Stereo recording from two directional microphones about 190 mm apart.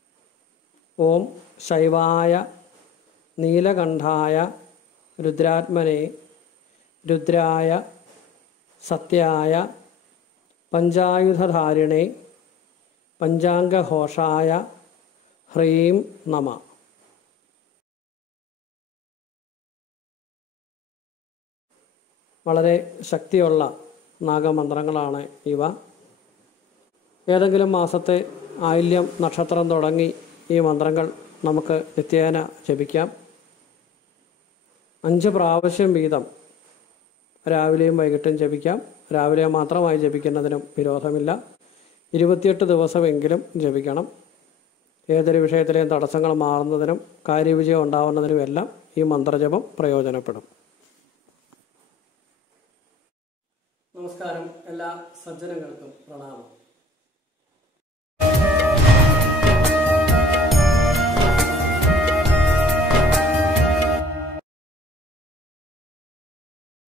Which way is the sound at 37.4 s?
40° left (ahead or behind).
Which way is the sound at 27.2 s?
25° left (ahead or behind).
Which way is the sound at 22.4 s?
40° left (ahead or behind).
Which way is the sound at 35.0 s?
35° left (ahead or behind).